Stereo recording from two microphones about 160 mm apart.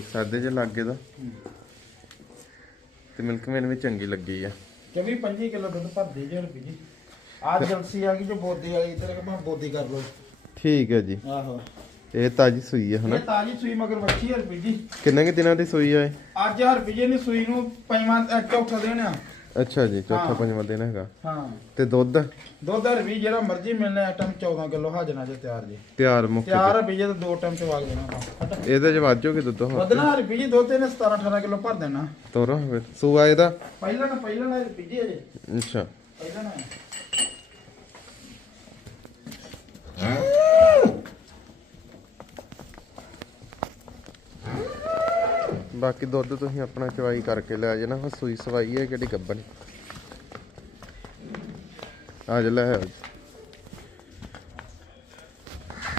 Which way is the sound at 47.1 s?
20° left (ahead or behind).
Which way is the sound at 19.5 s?
25° left (ahead or behind).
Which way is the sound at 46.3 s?
Centre (ahead or behind).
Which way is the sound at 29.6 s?
10° left (ahead or behind).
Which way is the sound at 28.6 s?
35° left (ahead or behind).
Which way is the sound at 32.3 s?
30° left (ahead or behind).